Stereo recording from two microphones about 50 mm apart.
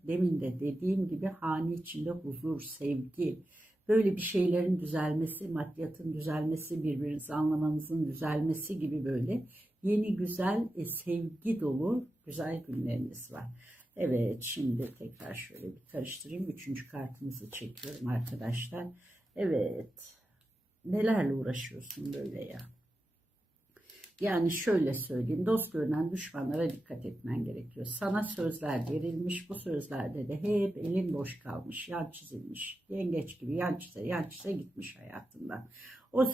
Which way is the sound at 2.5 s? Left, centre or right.
Right.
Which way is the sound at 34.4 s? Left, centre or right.
Right.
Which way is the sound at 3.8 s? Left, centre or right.
Right.